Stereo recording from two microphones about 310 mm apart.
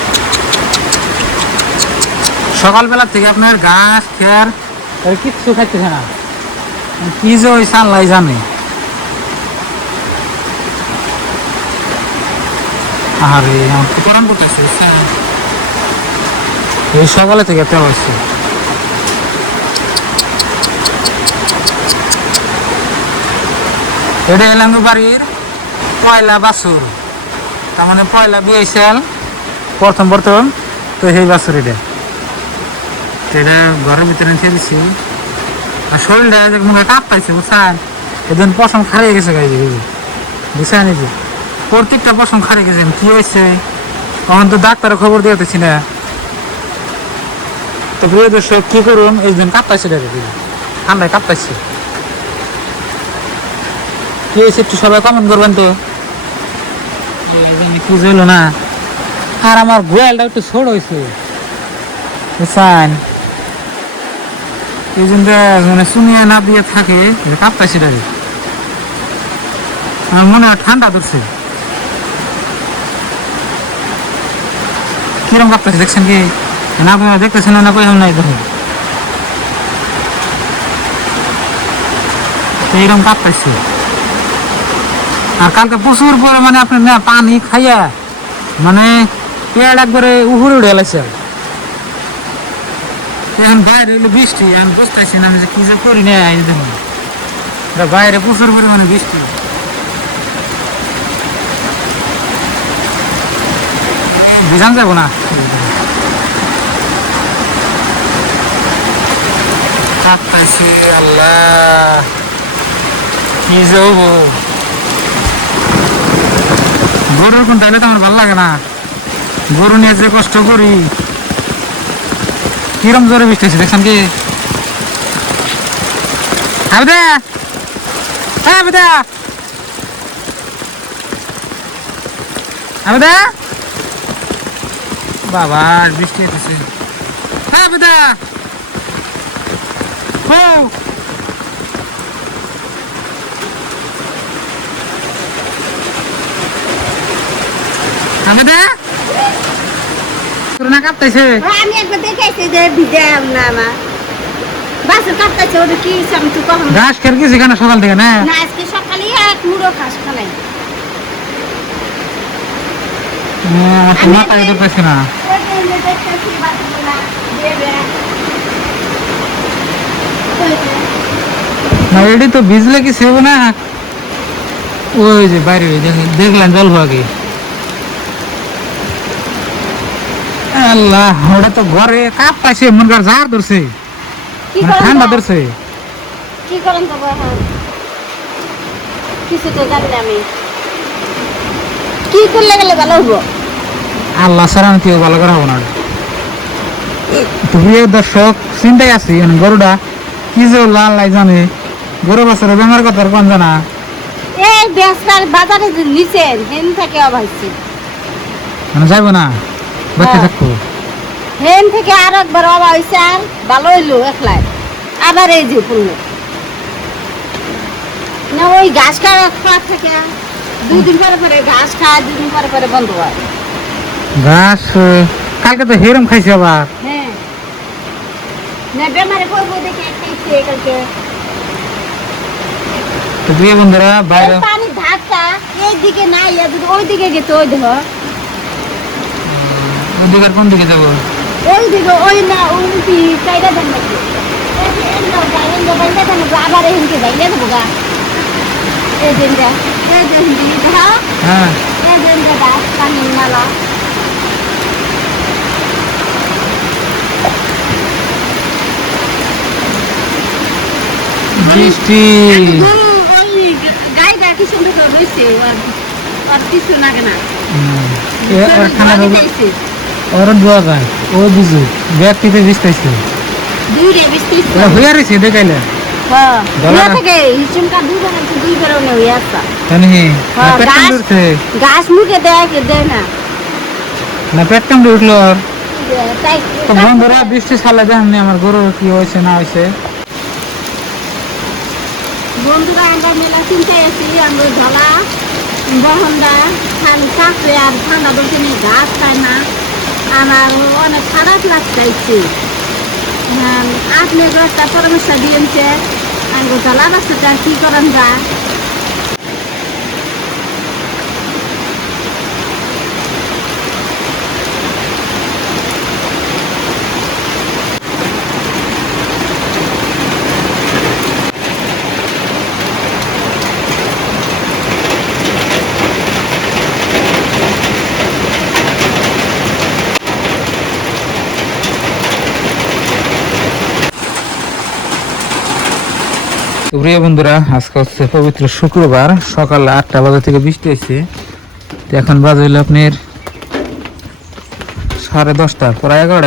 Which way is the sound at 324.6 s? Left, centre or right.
Centre.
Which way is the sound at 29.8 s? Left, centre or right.
Centre.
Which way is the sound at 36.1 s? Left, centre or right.
Left.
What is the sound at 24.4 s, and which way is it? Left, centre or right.
Speech, left.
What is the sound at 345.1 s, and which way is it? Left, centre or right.
Speech, centre.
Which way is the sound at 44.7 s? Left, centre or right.
Centre.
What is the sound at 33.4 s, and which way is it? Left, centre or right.
Speech, left.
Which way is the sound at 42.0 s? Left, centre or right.
Left.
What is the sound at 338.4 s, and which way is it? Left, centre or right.
Speech, centre.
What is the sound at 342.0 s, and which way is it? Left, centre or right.
Speech, centre.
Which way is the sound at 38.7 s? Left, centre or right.
Centre.